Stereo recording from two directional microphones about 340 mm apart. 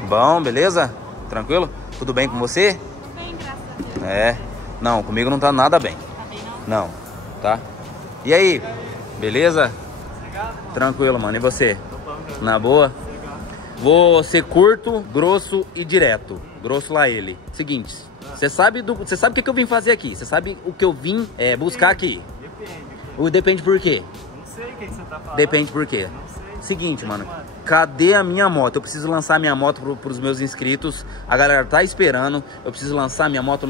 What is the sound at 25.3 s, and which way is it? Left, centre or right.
Speech, centre.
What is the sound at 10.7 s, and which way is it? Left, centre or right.
Speech, centre.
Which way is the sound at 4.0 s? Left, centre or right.
Centre.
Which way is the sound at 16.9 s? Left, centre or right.
Centre.